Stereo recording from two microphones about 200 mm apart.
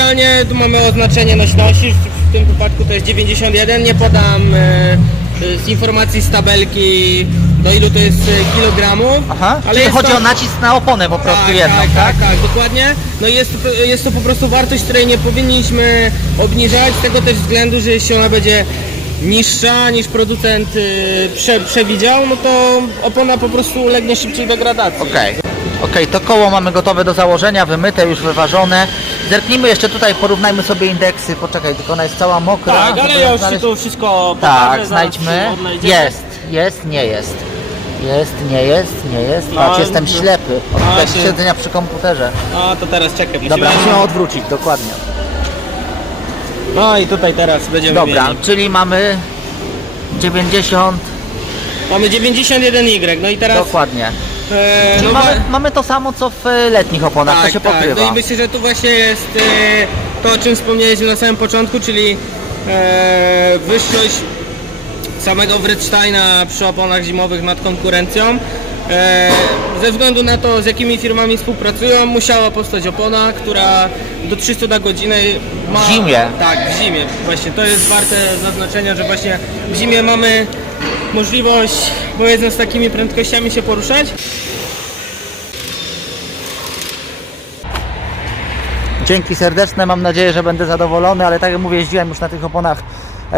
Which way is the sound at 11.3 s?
55° right (ahead or behind).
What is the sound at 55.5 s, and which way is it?
Speech, 5° left (ahead or behind).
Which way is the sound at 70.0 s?
50° right (ahead or behind).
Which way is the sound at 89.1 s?
15° left (ahead or behind).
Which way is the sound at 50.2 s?
10° left (ahead or behind).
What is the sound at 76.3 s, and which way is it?
Speech, 55° right (ahead or behind).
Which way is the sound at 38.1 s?
5° left (ahead or behind).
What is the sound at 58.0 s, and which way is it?
Speech, 55° right (ahead or behind).